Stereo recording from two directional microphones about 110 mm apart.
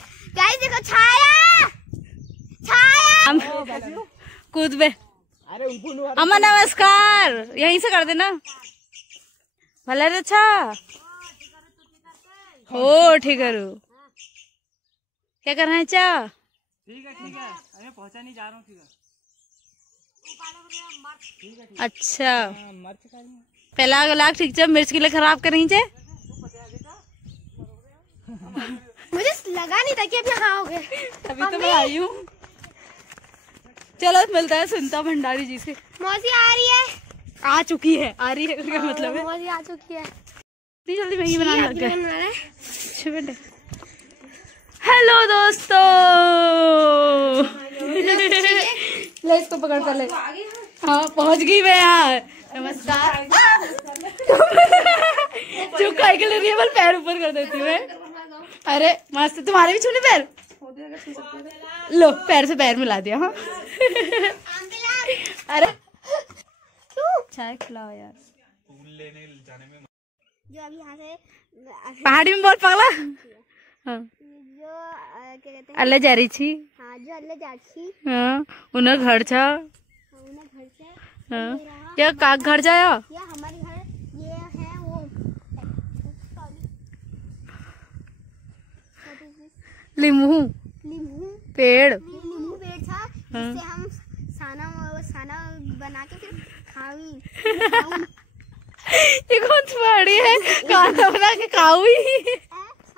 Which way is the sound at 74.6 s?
25° right (ahead or behind).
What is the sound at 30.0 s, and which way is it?
Speech, 20° right (ahead or behind).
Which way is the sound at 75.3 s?
30° right (ahead or behind).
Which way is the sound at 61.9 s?
5° right (ahead or behind).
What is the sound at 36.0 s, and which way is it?
A child's voice, 50° right (ahead or behind).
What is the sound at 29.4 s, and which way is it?
Speech, 15° left (ahead or behind).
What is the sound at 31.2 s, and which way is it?
A woman's voice, 10° left (ahead or behind).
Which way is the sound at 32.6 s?
30° right (ahead or behind).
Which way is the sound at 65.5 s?
30° right (ahead or behind).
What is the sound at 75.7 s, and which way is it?
Speech, 20° right (ahead or behind).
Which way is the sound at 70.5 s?
90° right.